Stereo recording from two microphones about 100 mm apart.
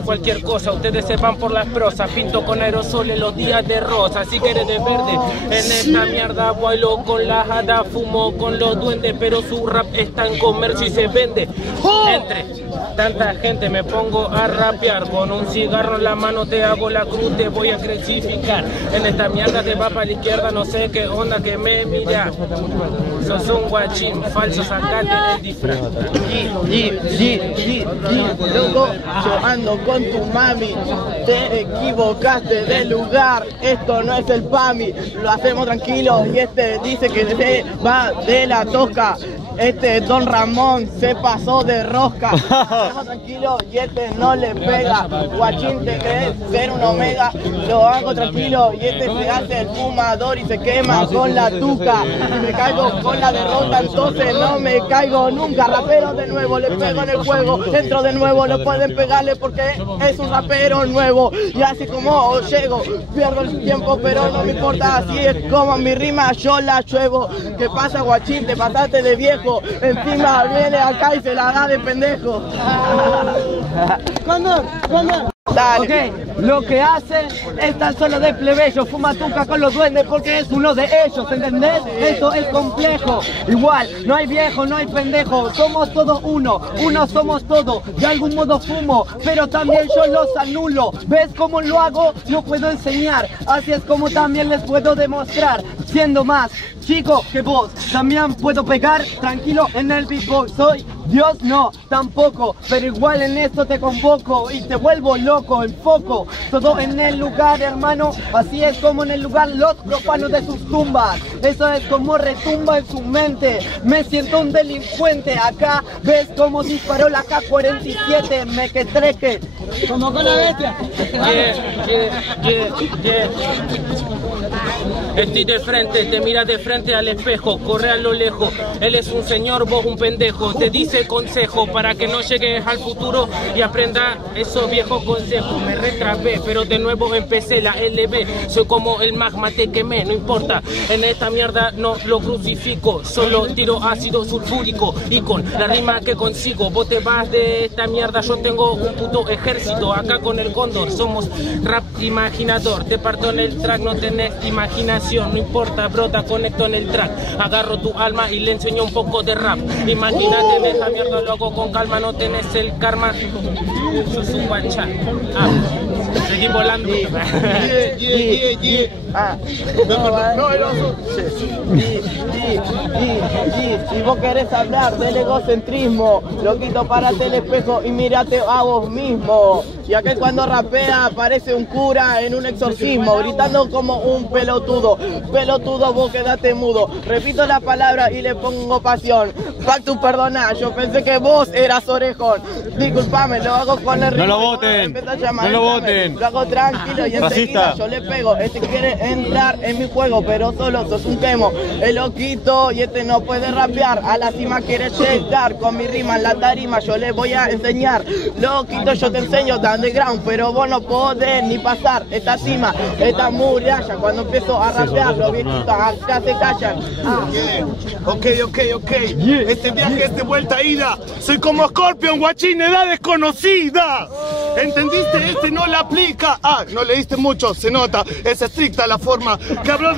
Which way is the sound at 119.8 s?
60° right (ahead or behind).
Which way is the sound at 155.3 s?
40° right (ahead or behind).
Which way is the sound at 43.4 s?
25° right (ahead or behind).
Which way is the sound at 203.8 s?
35° right (ahead or behind).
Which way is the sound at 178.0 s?
60° right (ahead or behind).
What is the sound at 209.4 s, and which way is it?
Speech, centre (ahead or behind).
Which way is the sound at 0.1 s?
20° right (ahead or behind).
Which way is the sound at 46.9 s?
15° right (ahead or behind).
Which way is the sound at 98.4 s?
20° right (ahead or behind).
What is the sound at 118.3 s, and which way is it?
Music, 40° right (ahead or behind).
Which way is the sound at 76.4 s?
25° right (ahead or behind).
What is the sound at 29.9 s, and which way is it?
A man's voice, 55° right (ahead or behind).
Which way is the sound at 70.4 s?
40° right (ahead or behind).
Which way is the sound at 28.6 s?
15° right (ahead or behind).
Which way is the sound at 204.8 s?
30° right (ahead or behind).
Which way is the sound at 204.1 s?
10° right (ahead or behind).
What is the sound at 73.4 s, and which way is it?
Speech, 55° right (ahead or behind).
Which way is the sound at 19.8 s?
50° right (ahead or behind).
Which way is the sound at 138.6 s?
30° right (ahead or behind).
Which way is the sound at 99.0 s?
40° right (ahead or behind).